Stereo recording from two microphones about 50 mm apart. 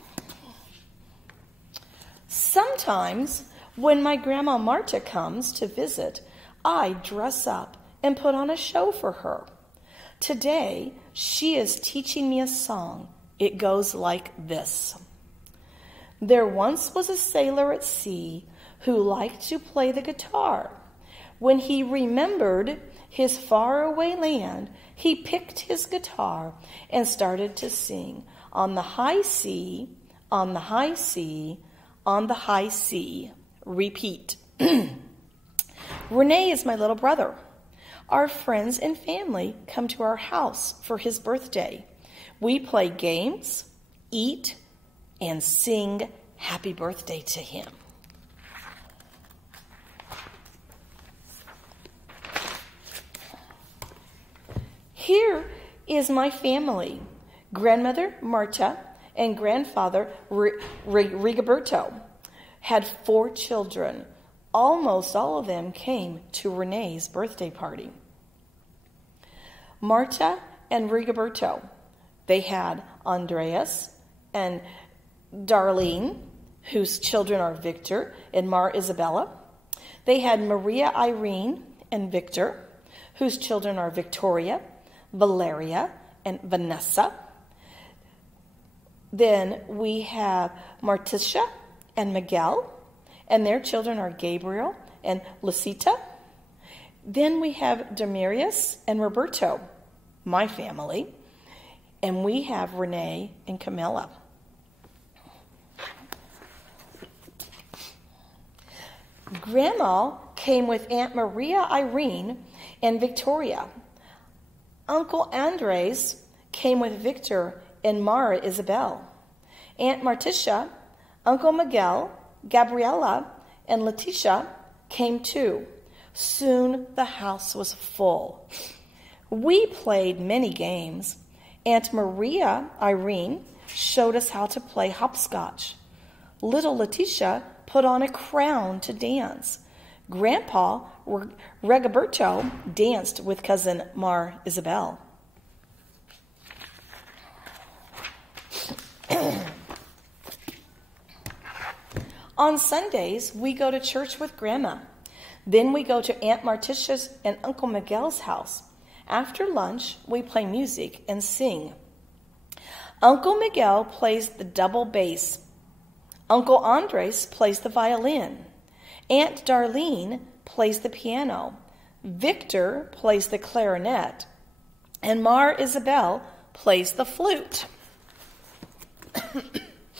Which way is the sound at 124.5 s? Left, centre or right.
Centre.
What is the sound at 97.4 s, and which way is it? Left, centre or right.
A woman's voice, right.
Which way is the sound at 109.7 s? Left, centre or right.
Right.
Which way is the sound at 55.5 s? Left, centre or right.
Centre.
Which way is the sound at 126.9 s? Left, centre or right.
Centre.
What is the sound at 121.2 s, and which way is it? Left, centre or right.
A woman's voice, right.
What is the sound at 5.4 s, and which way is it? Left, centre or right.
A woman's voice, centre.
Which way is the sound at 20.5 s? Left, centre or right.
Centre.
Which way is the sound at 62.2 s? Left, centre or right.
Right.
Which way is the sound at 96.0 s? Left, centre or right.
Right.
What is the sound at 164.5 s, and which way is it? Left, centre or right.
A woman's voice, right.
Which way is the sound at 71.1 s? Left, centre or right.
Right.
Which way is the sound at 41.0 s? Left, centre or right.
Centre.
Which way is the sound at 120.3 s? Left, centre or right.
Centre.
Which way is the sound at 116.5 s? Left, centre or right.
Centre.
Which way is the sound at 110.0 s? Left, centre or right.
Centre.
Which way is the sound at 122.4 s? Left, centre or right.
Right.